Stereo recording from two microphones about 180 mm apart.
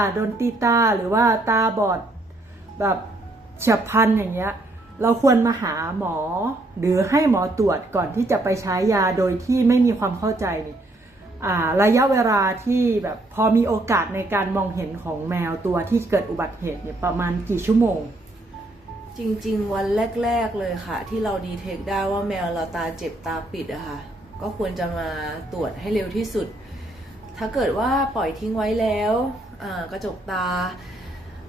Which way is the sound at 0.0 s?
15° right (ahead or behind).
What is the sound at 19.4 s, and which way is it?
A woman's voice, centre (ahead or behind).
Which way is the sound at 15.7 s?
15° right (ahead or behind).